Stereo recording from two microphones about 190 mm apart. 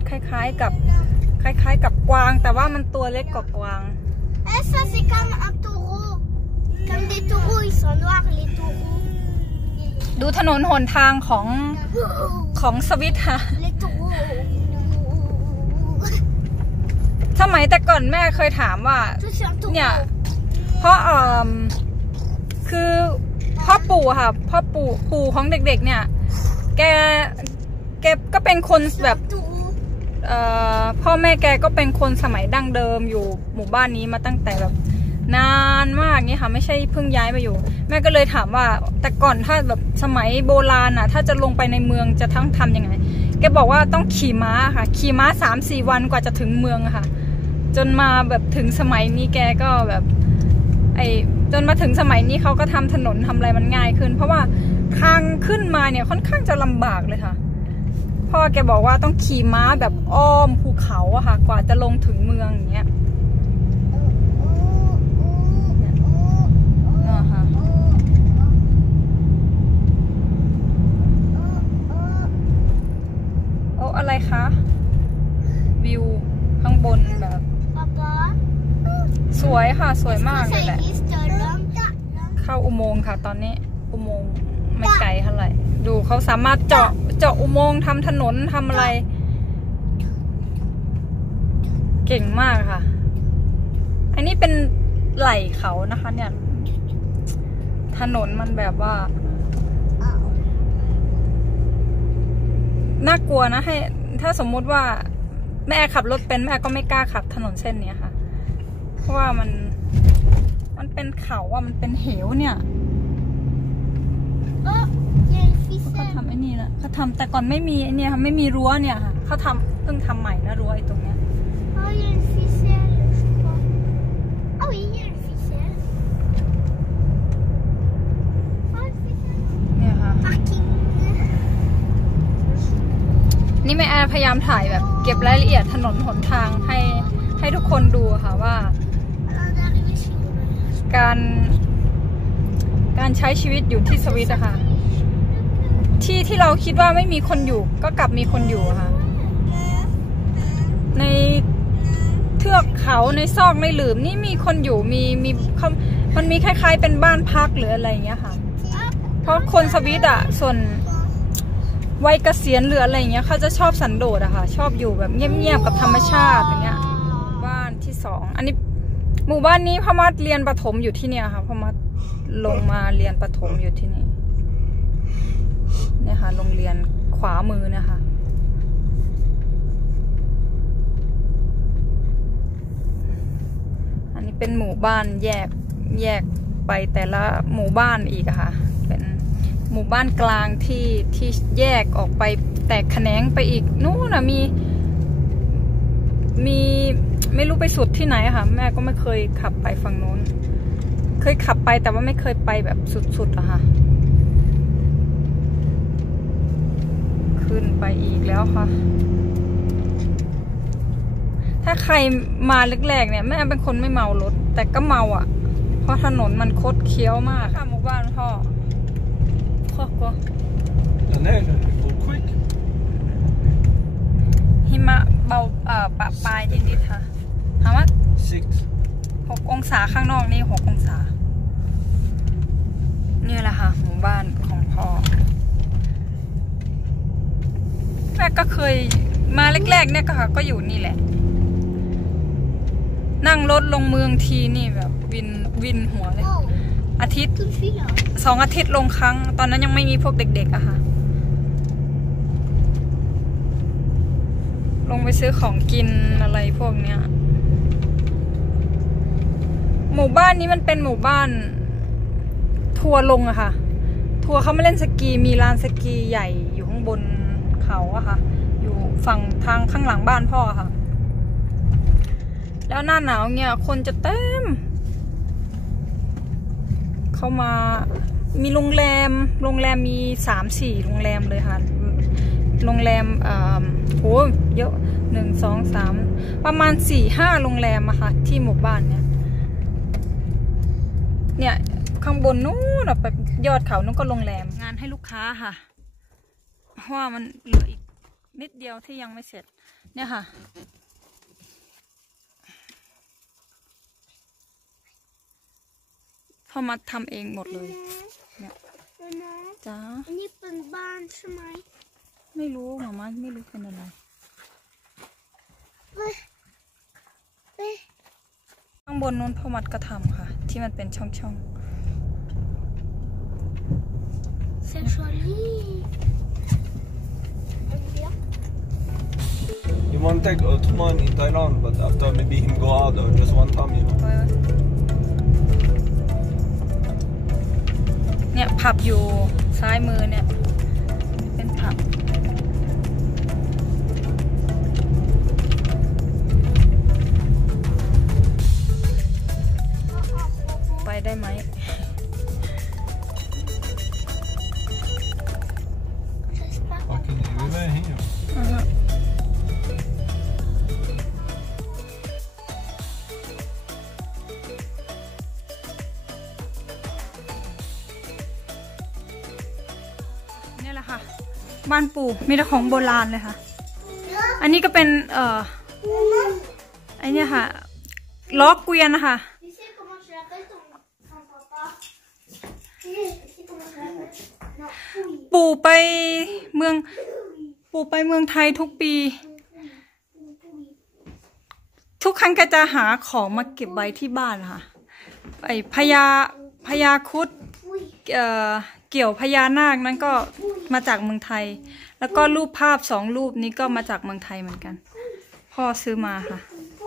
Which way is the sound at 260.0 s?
Centre (ahead or behind).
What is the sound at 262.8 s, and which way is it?
Speech, 5° left (ahead or behind).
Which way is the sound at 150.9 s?
10° left (ahead or behind).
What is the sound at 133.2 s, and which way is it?
Speech, 5° left (ahead or behind).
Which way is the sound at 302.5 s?
Centre (ahead or behind).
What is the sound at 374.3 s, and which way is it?
A woman's voice, 10° right (ahead or behind).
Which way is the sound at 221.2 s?
55° right (ahead or behind).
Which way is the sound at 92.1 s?
10° left (ahead or behind).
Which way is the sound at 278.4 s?
30° left (ahead or behind).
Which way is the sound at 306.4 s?
Centre (ahead or behind).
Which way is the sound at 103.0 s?
15° left (ahead or behind).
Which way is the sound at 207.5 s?
10° left (ahead or behind).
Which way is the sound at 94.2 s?
5° left (ahead or behind).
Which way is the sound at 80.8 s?
25° right (ahead or behind).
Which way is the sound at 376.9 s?
10° right (ahead or behind).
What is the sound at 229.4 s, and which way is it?
Speech, 5° right (ahead or behind).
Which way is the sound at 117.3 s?
5° right (ahead or behind).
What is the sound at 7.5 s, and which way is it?
Speech, 20° right (ahead or behind).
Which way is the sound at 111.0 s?
10° left (ahead or behind).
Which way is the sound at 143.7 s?
5° left (ahead or behind).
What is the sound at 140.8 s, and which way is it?
Speech, 5° left (ahead or behind).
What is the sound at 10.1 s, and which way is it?
Speech, 5° left (ahead or behind).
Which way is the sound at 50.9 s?
5° left (ahead or behind).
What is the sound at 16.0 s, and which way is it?
Vehicle, 20° right (ahead or behind).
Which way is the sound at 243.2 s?
5° right (ahead or behind).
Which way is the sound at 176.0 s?
20° left (ahead or behind).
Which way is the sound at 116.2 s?
25° left (ahead or behind).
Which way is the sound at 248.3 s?
5° right (ahead or behind).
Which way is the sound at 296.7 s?
10° right (ahead or behind).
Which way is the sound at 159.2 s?
5° left (ahead or behind).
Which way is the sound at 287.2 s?
Centre (ahead or behind).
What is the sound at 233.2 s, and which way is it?
Speech, 10° right (ahead or behind).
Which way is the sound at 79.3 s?
Centre (ahead or behind).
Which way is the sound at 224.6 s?
10° right (ahead or behind).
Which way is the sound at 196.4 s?
10° left (ahead or behind).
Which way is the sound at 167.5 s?
Centre (ahead or behind).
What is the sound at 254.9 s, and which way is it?
Speech, 5° right (ahead or behind).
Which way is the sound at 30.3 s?
5° left (ahead or behind).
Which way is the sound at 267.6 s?
Centre (ahead or behind).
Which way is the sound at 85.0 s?
Centre (ahead or behind).